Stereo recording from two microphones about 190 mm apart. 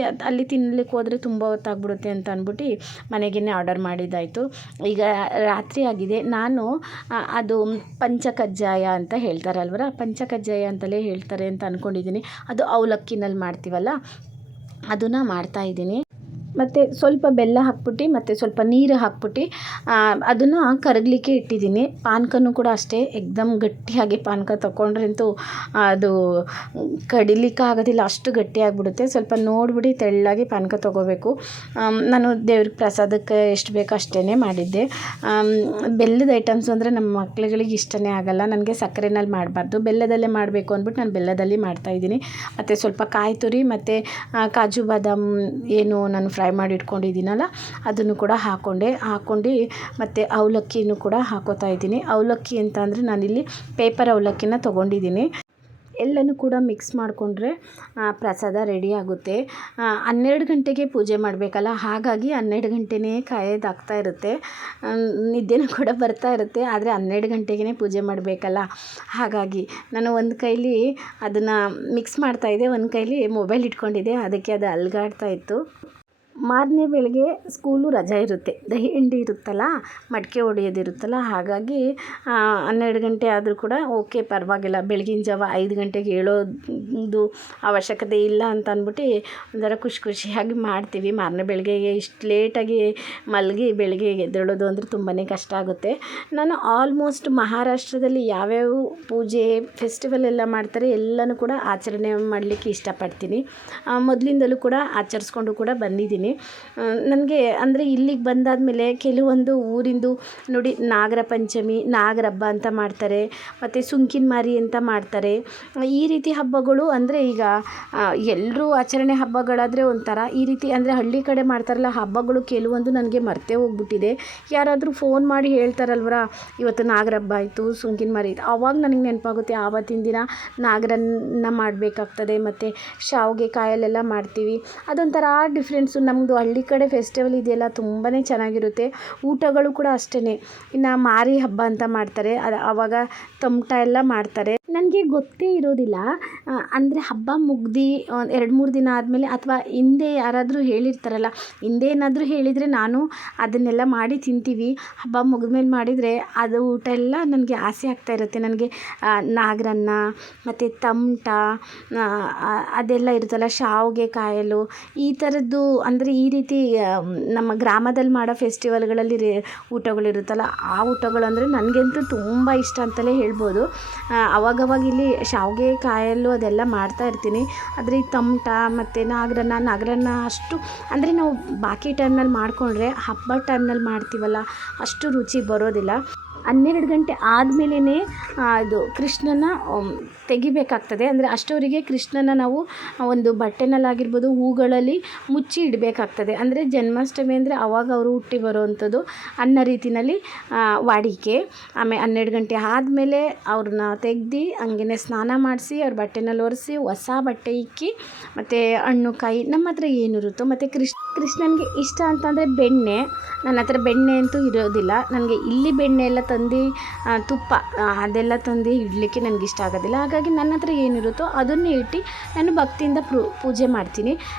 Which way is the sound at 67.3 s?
5° right (ahead or behind).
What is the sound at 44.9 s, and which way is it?
Speech, 5° left (ahead or behind).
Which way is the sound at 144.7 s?
10° right (ahead or behind).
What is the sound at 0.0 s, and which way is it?
A woman's voice, centre (ahead or behind).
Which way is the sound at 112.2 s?
5° right (ahead or behind).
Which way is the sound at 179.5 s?
Centre (ahead or behind).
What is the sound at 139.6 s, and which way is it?
A woman's voice, 20° left (ahead or behind).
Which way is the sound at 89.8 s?
Centre (ahead or behind).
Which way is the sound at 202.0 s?
5° right (ahead or behind).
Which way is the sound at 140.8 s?
5° left (ahead or behind).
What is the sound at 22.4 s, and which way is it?
A woman's voice, centre (ahead or behind).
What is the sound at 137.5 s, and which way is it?
A woman's voice, 20° left (ahead or behind).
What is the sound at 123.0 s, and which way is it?
A woman's voice, centre (ahead or behind).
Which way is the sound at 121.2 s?
15° left (ahead or behind).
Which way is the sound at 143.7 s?
20° left (ahead or behind).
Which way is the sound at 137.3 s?
Centre (ahead or behind).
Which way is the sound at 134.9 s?
20° left (ahead or behind).